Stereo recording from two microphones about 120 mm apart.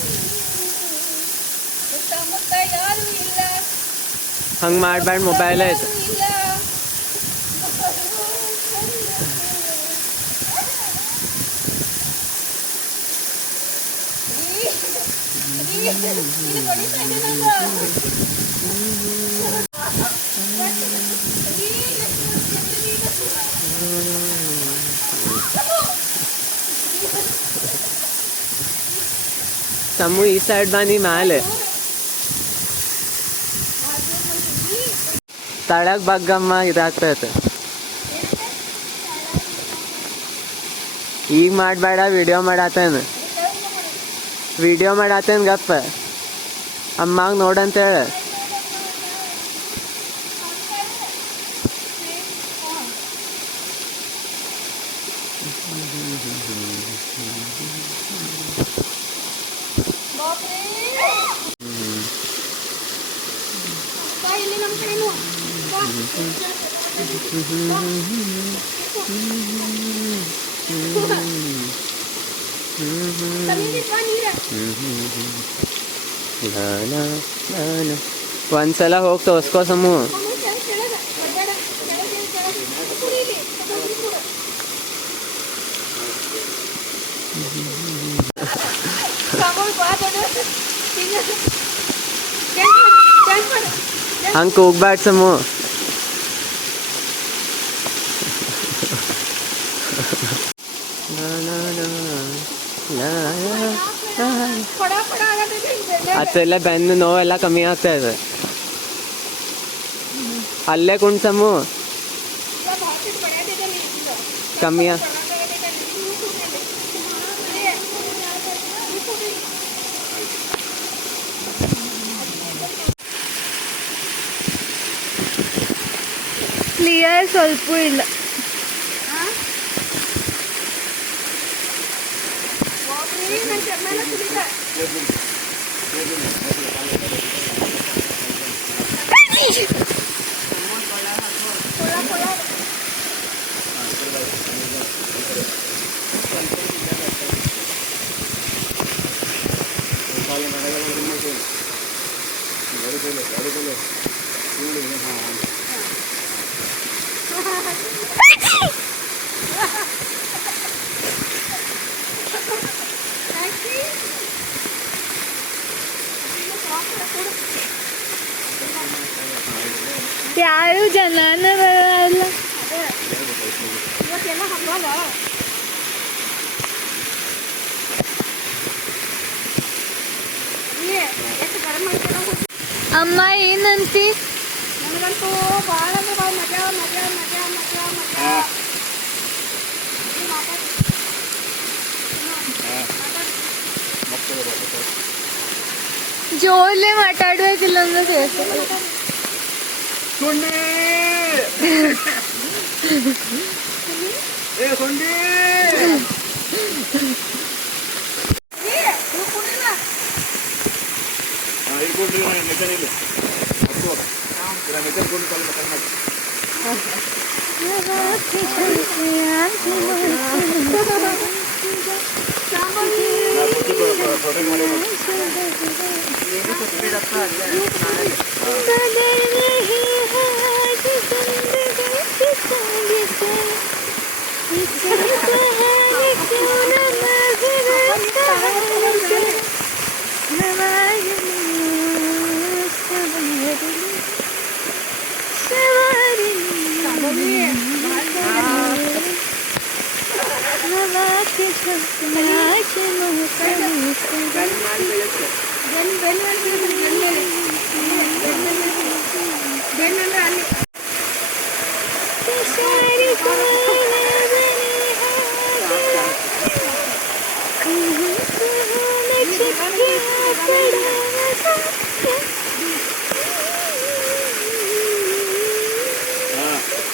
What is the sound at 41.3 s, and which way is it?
Speech, 25° left (ahead or behind).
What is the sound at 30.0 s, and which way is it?
Speech, centre (ahead or behind).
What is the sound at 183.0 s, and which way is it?
Speech, 35° right (ahead or behind).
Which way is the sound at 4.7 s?
10° right (ahead or behind).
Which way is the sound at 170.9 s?
40° left (ahead or behind).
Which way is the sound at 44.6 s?
30° left (ahead or behind).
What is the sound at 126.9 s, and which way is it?
Speech, 10° left (ahead or behind).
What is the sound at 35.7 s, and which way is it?
Speech, 25° left (ahead or behind).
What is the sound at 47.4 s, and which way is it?
Speech, 30° left (ahead or behind).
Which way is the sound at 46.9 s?
10° left (ahead or behind).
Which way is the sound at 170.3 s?
20° left (ahead or behind).